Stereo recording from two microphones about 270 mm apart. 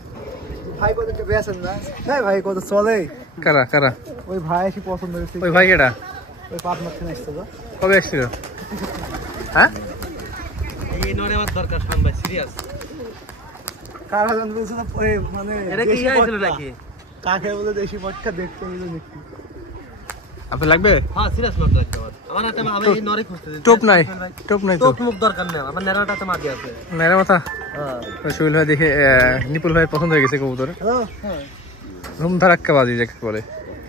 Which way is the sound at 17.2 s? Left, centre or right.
Right.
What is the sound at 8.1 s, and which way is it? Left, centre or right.
Speech, centre.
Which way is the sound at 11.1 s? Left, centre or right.
Left.